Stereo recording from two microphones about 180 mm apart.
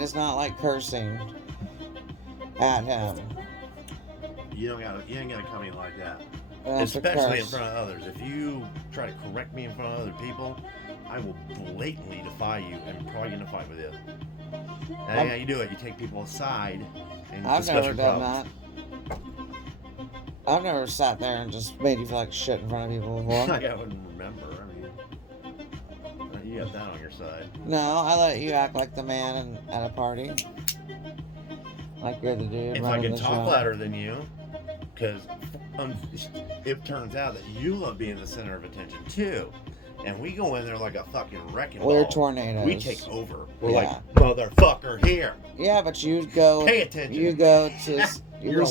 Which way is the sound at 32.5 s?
40° right (ahead or behind).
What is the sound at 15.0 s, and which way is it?
Speech, 60° left (ahead or behind).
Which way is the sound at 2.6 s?
40° right (ahead or behind).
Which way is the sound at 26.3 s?
60° left (ahead or behind).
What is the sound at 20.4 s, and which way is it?
Speech, 40° right (ahead or behind).